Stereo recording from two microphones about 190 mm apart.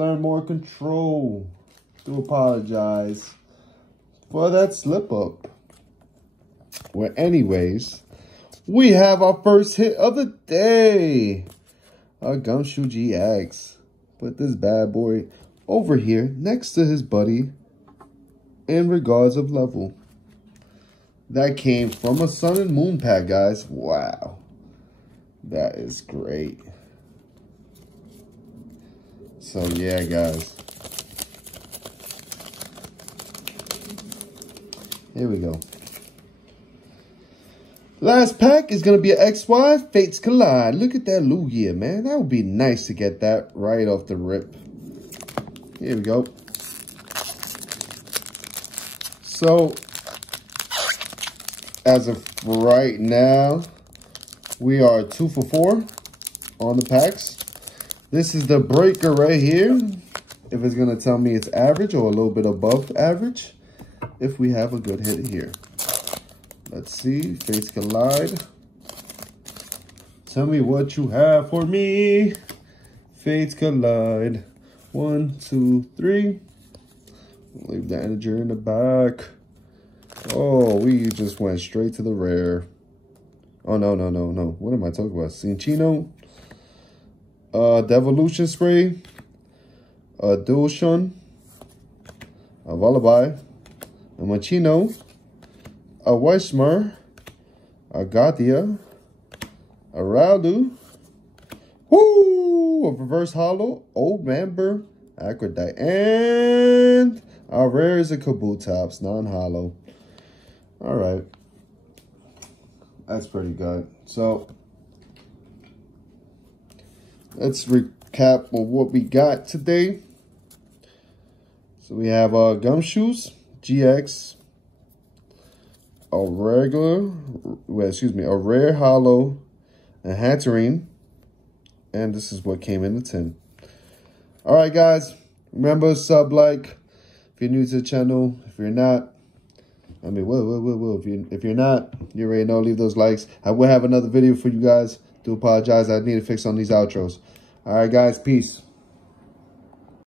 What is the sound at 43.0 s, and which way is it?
Speech, 55° right (ahead or behind).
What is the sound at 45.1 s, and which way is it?
Typing, centre (ahead or behind).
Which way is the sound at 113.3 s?
20° right (ahead or behind).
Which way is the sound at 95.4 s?
Centre (ahead or behind).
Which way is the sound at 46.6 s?
15° right (ahead or behind).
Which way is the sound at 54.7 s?
5° left (ahead or behind).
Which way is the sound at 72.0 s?
5° right (ahead or behind).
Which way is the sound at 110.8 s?
10° right (ahead or behind).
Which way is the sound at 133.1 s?
Centre (ahead or behind).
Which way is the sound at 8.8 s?
55° right (ahead or behind).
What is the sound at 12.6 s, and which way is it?
Speech, 60° right (ahead or behind).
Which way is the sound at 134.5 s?
5° right (ahead or behind).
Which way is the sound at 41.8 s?
55° right (ahead or behind).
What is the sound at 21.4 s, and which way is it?
Speech, centre (ahead or behind).